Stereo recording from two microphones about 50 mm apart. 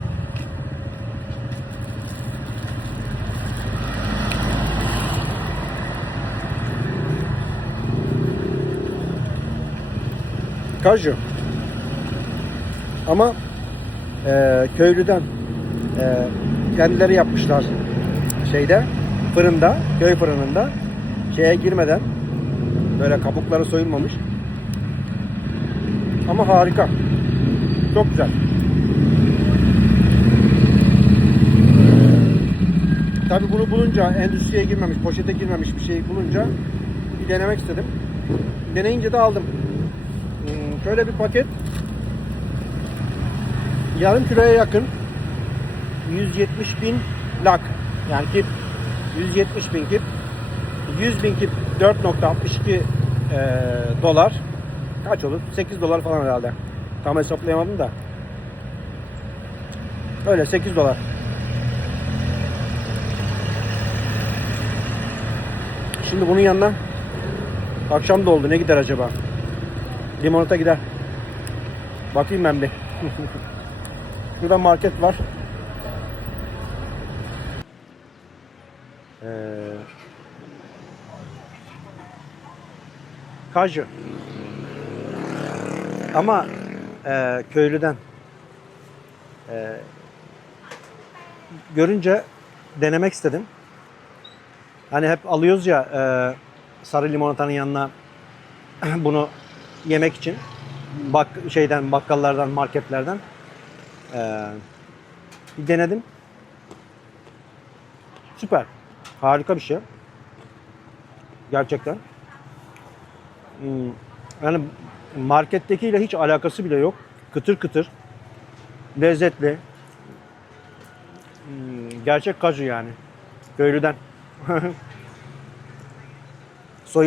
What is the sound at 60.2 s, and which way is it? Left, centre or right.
Speech, left.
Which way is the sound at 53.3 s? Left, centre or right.
Right.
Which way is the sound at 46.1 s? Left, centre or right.
Right.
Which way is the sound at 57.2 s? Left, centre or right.
Right.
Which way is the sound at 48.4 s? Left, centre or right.
Left.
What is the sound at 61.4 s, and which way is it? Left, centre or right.
Vehicle, left.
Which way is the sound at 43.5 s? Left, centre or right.
Left.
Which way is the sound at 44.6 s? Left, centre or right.
Left.